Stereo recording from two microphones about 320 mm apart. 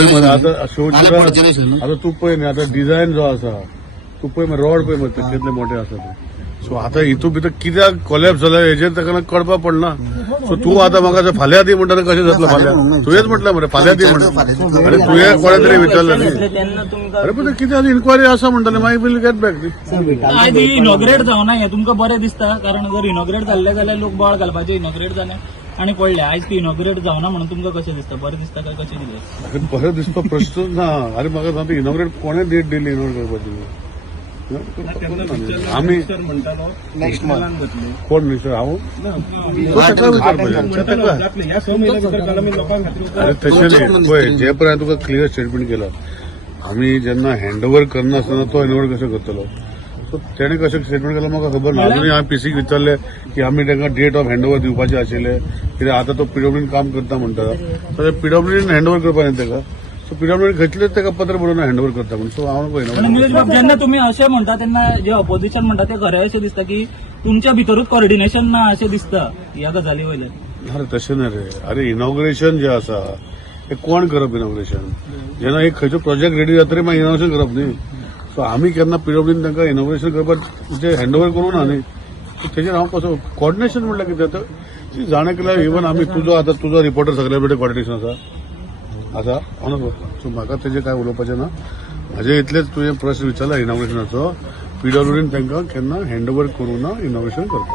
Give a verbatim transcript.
आता शेवटी आता तू पळय न्ही आता डिझायन जो आसा तू पळय मरे रॉड पळय मरे कितले मोठे आसा ते सो आता हितून भितर कित्याक कोलॅप्स जाला हेजेर ताका कळपाक पडना सो तू आता म्हाका फाल्यां दी म्हणटा कशें जातलें फाल्यां तुवेंच म्हटलें मरे फाल्यां दी म्हणटा अरे तुवें कोणा तरी विचारलें न्ही अरे पण कित्याक इन्क्वायरी आसा म्हणटाले मागीर विल गेट बॅक आज इनॉग्रेट जावना हें तुमकां बरें दिसता कारण जर इनॉग्रेट जाल्लें जाल्यार लोक बॉल घालपाचे इनॉग्रेट जालें आनी पडले आयज ती इनॉग्रेट जावना म्हणून तुमकां कशें दिसता बरें दिसता काय कशें कितें बरें दिसता प्रश्न ना अरे म्हाका सांगता इनॉग्रेट कोणें डेट दिली इनॉग्रेट करपाची आम्ही कोण मिनिस्टर हांव अरे तशें न्ही पळय जे पळय तुका क्लियर स्टेटमेंट केला आम्ही जेन्ना हँडओव्हर करना आसतना तो हँडओव्हर कशें करतलो सो तेणे कशें स्टेटमेंट केला म्हाका खबर ना अजूनय हांवें पीसीक विचारलें की आमी ताका डेट ऑफ हँडओव्हर दिवपाचें आशिल्लें कित्याक आतां तो पीडब्ल्यूडीन काम करता म्हणटा सो पीडब्ल्यूडीन हँडओव्हर करपा न्ही ताका सो पीडब्ल्यूडीन खंयतलेच ताका पत्र बरोवन हँडओव्हर करता म्हणून सो हांव पळयना जेन्ना तुमी अशें म्हणटा तेन्ना जे ऑपोजिशन म्हणटा ते खरें अशें दिसता की तुमच्या भितरूच कॉर्डिनेशन ना अशें दिसता ह्या गजाली वयल्यान अरे तशें न्ही रे अरे इनॉग्रेशन जें आसा हें कोण करप इनॉग्रेशन जेन्ना एक खंयचो प्रोजेक्ट रेडी जाता तरी मागीर इनॉग्रेशन करप न्ही सो आमी केन्ना पीडब्ल्यूडीन तांकां इनॉग्रेशन करपाक म्हणजे हँडओव्हर करूं ना न्ही तेजेर हांव कसो कॉर्डिनेशन म्हणल्यार कितें जाता जाणें केल्यार इवन आमी तुजो आतां तुजो रिपोर्टर सगळ्या कडेन कॉर्डिनेशन आसा आसा हांव सो म्हाका तेजें कांय उलोवपाचें ना म्हाजें इतलेंच तुवें प्रश्न विचारला इनॉग्रेशनाचो पीडब्ल्यूडीन तांकां केन्ना हँडओव्हर करूं ना इनॉग्रेशन करपाक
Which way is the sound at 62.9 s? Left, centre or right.
Left.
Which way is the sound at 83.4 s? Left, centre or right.
Centre.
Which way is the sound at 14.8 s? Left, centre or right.
Centre.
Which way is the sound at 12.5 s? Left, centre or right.
Centre.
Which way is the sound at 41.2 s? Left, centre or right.
Left.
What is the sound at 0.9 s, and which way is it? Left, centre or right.
A man's voice, centre.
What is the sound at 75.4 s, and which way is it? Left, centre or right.
Speech, centre.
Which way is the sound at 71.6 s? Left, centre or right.
Centre.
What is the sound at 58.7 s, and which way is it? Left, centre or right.
Speech, centre.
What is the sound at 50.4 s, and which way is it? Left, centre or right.
A man's voice, centre.